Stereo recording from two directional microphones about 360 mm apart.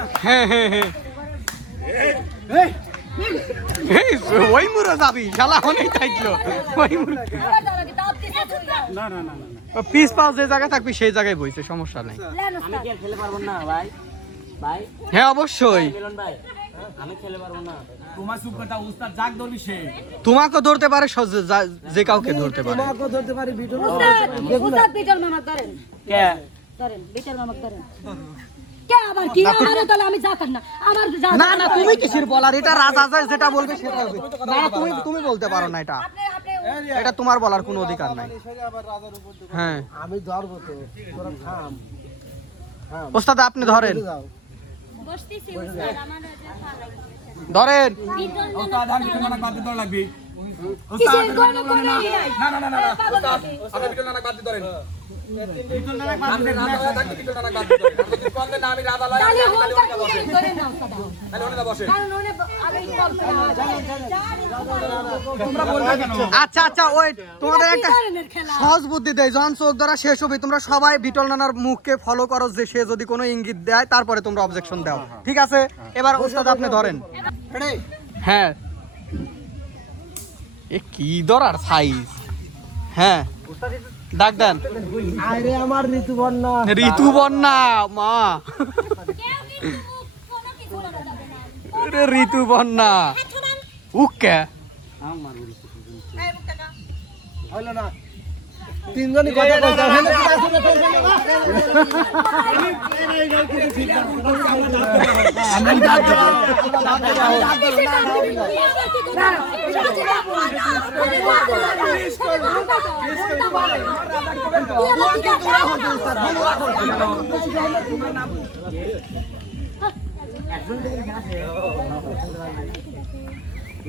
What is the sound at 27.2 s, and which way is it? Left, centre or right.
Speech, centre.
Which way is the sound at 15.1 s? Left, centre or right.
Centre.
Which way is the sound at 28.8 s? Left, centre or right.
Centre.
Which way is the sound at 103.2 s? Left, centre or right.
Centre.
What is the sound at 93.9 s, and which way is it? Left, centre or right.
A man's voice, centre.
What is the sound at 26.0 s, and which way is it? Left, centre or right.
A man's voice, centre.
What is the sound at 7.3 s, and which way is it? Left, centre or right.
Speech, centre.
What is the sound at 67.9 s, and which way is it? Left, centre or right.
Speech, centre.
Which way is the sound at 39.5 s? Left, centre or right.
Centre.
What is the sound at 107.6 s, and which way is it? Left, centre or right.
Speech, left.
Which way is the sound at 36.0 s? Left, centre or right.
Left.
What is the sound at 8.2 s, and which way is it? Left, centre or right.
Chatter, left.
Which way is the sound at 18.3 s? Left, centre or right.
Centre.